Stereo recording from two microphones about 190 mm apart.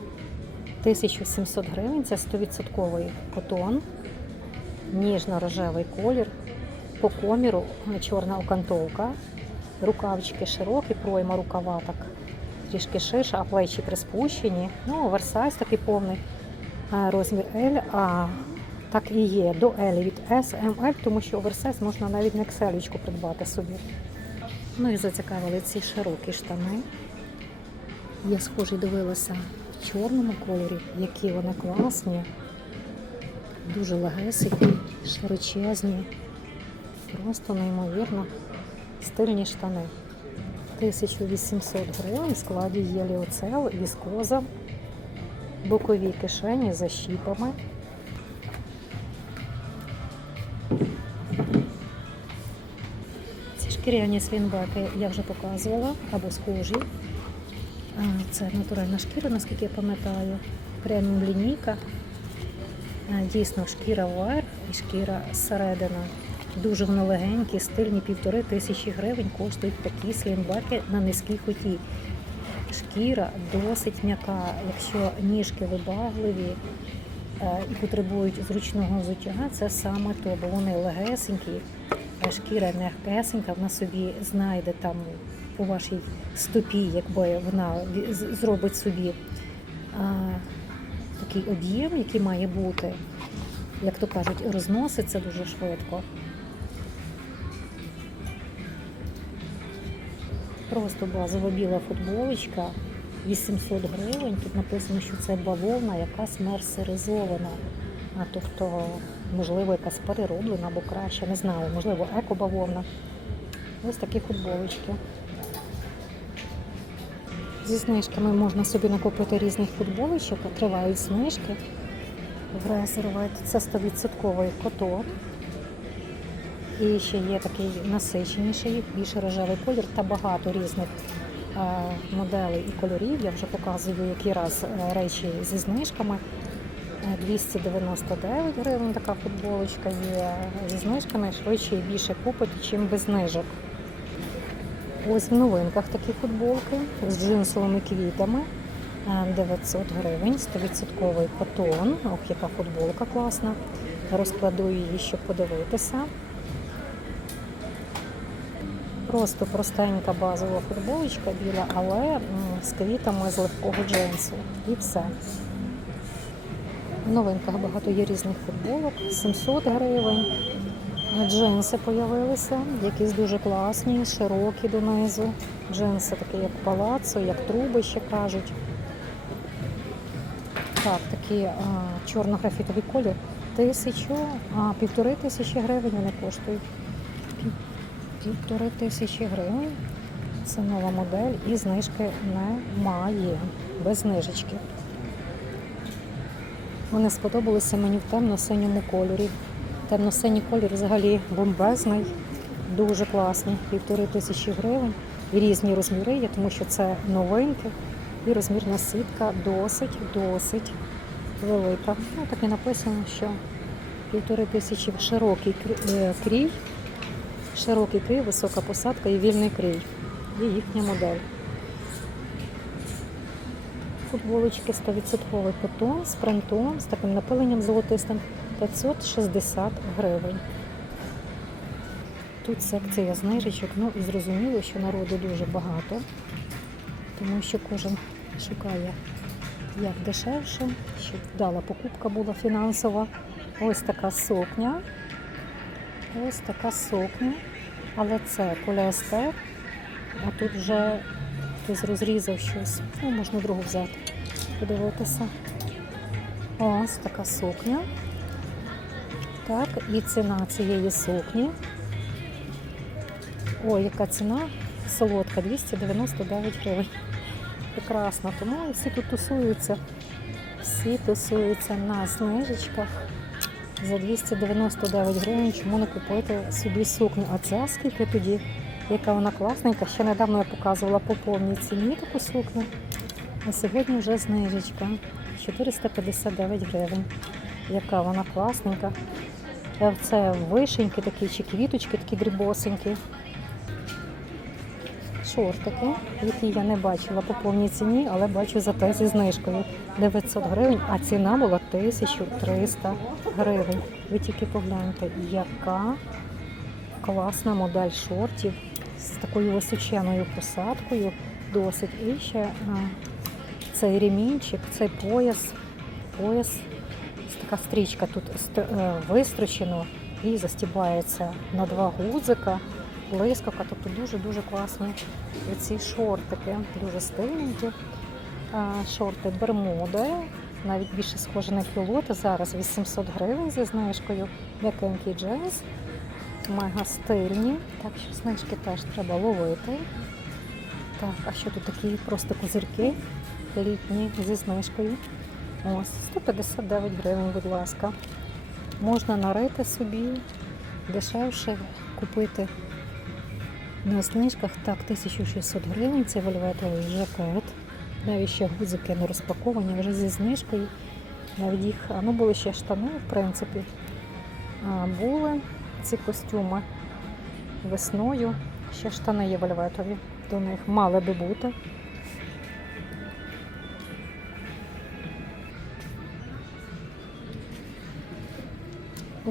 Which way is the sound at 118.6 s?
20° left (ahead or behind).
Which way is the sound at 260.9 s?
10° left (ahead or behind).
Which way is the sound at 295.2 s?
15° left (ahead or behind).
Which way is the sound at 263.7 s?
20° left (ahead or behind).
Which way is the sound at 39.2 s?
10° left (ahead or behind).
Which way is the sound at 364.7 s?
10° left (ahead or behind).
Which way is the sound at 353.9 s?
15° left (ahead or behind).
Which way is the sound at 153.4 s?
15° left (ahead or behind).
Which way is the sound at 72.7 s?
15° left (ahead or behind).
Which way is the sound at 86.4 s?
15° left (ahead or behind).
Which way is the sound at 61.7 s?
15° left (ahead or behind).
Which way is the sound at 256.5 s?
10° left (ahead or behind).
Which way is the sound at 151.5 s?
10° left (ahead or behind).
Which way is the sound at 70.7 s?
10° left (ahead or behind).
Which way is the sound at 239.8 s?
15° left (ahead or behind).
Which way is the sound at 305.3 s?
5° left (ahead or behind).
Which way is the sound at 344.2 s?
10° left (ahead or behind).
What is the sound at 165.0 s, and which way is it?
Speech, 10° left (ahead or behind).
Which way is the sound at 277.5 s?
Centre (ahead or behind).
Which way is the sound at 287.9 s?
5° left (ahead or behind).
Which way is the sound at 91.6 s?
15° left (ahead or behind).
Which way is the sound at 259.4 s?
15° left (ahead or behind).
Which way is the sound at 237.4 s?
10° left (ahead or behind).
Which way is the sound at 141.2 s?
10° left (ahead or behind).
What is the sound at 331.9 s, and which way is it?
Speech, centre (ahead or behind).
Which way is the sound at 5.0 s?
10° left (ahead or behind).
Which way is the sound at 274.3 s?
25° left (ahead or behind).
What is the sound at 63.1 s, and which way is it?
Speech, 15° left (ahead or behind).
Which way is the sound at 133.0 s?
10° left (ahead or behind).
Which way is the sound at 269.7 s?
20° left (ahead or behind).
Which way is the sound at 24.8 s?
10° left (ahead or behind).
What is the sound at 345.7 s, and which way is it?
Speech, 5° left (ahead or behind).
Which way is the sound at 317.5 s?
10° left (ahead or behind).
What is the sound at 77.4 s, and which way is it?
A woman's voice, 10° left (ahead or behind).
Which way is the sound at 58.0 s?
15° left (ahead or behind).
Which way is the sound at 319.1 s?
5° left (ahead or behind).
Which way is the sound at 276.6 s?
90° left.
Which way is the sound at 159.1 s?
15° left (ahead or behind).